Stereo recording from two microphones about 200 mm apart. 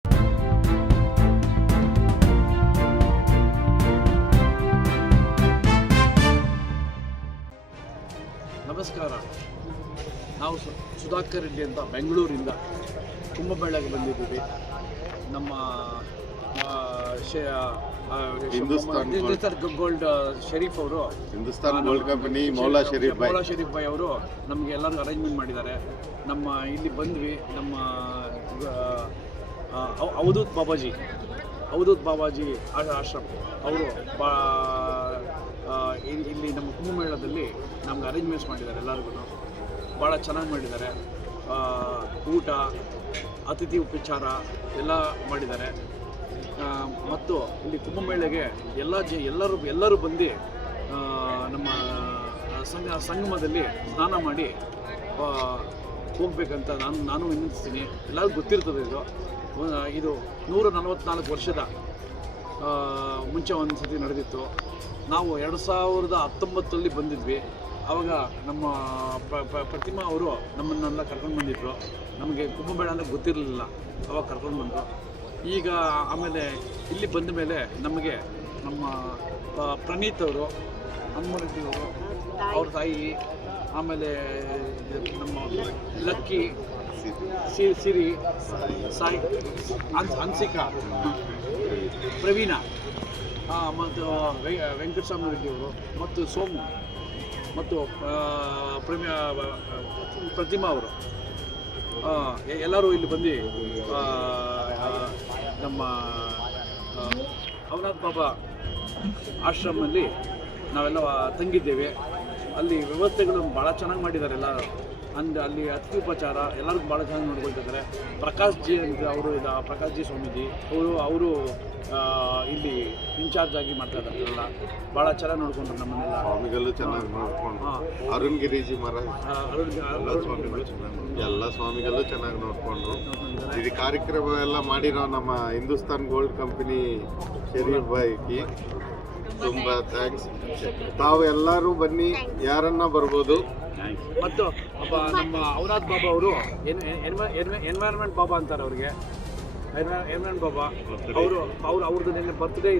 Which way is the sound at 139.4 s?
10° right (ahead or behind).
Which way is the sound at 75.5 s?
5° left (ahead or behind).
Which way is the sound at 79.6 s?
5° left (ahead or behind).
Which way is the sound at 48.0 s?
10° left (ahead or behind).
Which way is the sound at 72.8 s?
5° left (ahead or behind).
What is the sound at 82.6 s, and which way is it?
Speech, 5° left (ahead or behind).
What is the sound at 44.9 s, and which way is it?
Speech, 5° left (ahead or behind).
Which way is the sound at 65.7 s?
5° left (ahead or behind).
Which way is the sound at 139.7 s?
10° left (ahead or behind).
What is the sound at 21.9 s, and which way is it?
A man's voice, 5° left (ahead or behind).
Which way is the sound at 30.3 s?
15° left (ahead or behind).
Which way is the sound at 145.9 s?
5° left (ahead or behind).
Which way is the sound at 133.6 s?
5° left (ahead or behind).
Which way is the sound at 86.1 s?
5° left (ahead or behind).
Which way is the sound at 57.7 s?
10° left (ahead or behind).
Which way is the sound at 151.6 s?
15° left (ahead or behind).